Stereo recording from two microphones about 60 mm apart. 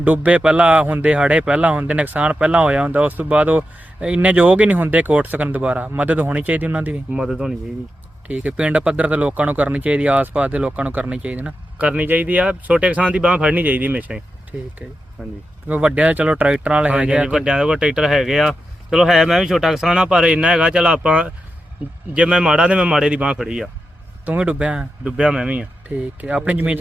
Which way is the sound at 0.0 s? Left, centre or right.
Right.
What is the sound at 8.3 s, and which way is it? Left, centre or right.
Speech, right.